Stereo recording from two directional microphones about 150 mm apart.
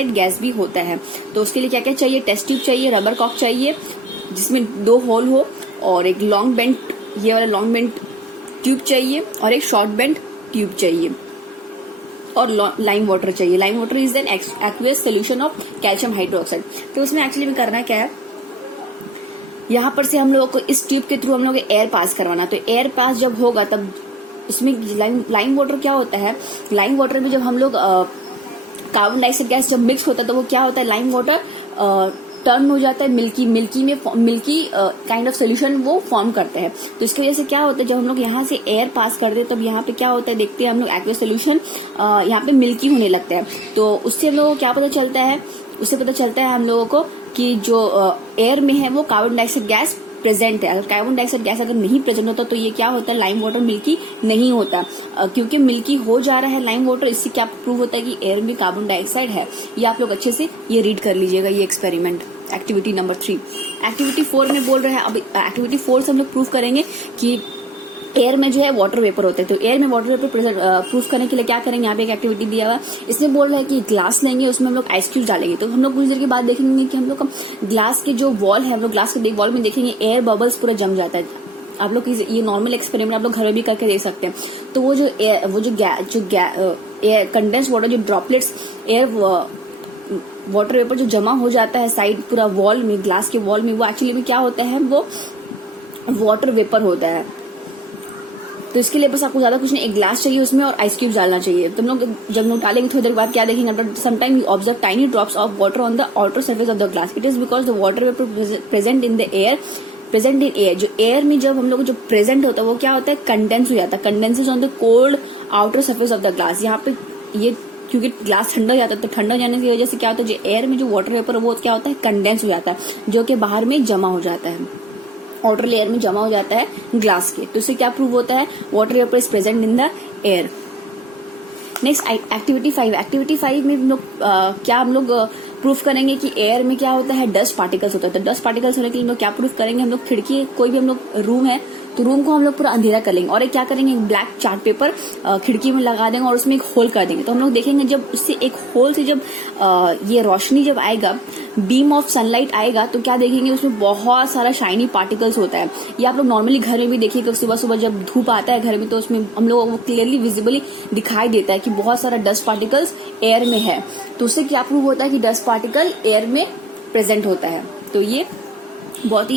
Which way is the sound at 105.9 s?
40° right (ahead or behind).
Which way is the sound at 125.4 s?
35° right (ahead or behind).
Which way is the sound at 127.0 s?
40° right (ahead or behind).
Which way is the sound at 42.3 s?
45° right (ahead or behind).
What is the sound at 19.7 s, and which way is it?
A woman's voice, 40° right (ahead or behind).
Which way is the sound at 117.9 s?
45° right (ahead or behind).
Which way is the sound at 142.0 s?
30° right (ahead or behind).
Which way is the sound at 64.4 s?
50° right (ahead or behind).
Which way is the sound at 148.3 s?
45° right (ahead or behind).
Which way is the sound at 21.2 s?
35° right (ahead or behind).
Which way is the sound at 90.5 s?
40° right (ahead or behind).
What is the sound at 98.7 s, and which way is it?
A woman's voice, 35° right (ahead or behind).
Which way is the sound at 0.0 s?
45° right (ahead or behind).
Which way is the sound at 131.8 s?
45° right (ahead or behind).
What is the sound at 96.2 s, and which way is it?
A woman's voice, 35° right (ahead or behind).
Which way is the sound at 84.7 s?
35° right (ahead or behind).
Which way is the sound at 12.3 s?
45° right (ahead or behind).